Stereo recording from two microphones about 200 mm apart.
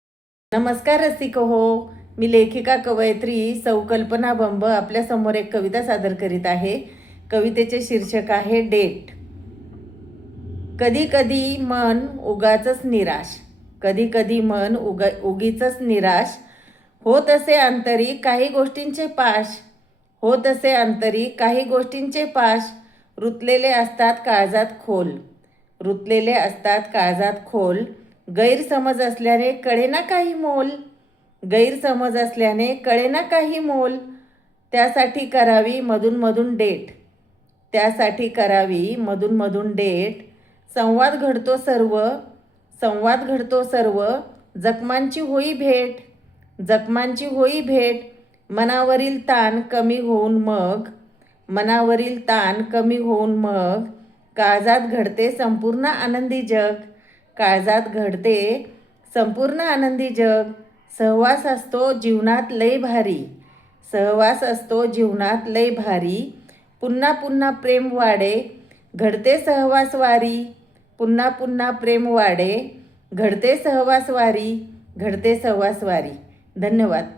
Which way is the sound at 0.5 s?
Centre (ahead or behind).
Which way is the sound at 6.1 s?
20° right (ahead or behind).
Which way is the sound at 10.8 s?
10° right (ahead or behind).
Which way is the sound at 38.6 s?
10° right (ahead or behind).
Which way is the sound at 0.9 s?
15° right (ahead or behind).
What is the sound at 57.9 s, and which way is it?
A woman's voice, 10° right (ahead or behind).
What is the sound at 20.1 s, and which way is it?
A woman's voice, 10° right (ahead or behind).